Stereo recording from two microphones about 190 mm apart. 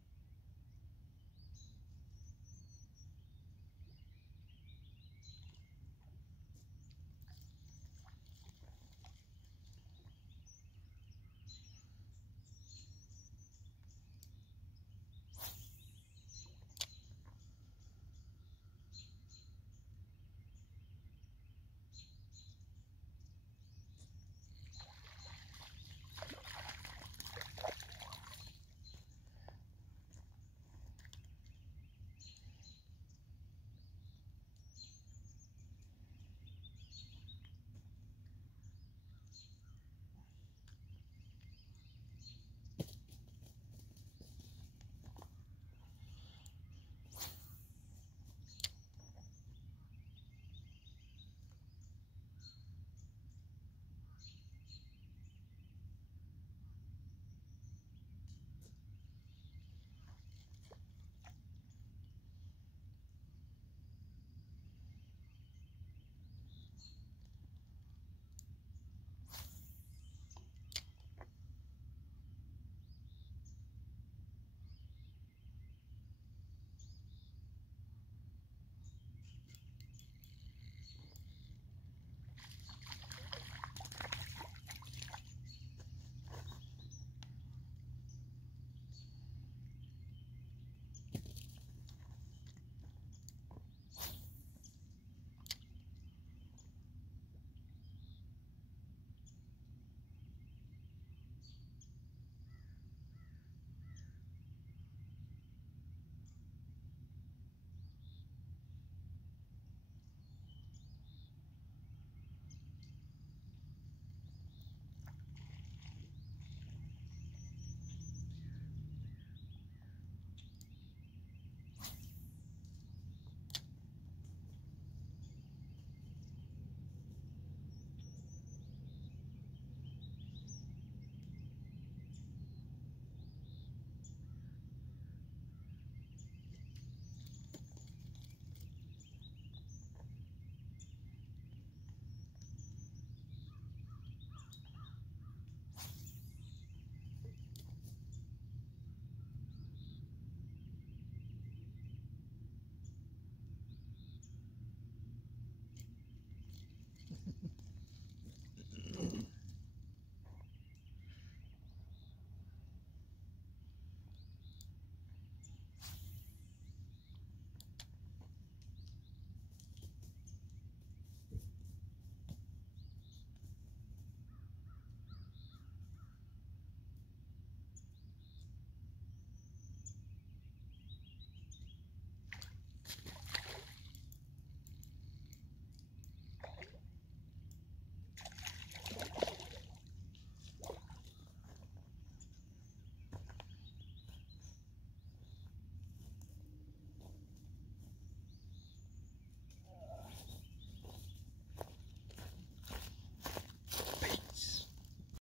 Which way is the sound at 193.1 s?
10° right (ahead or behind).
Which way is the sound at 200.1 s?
10° right (ahead or behind).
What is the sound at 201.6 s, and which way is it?
Walk, 5° right (ahead or behind).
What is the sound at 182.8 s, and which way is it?
Splash, 10° right (ahead or behind).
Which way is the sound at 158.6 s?
10° left (ahead or behind).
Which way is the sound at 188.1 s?
15° right (ahead or behind).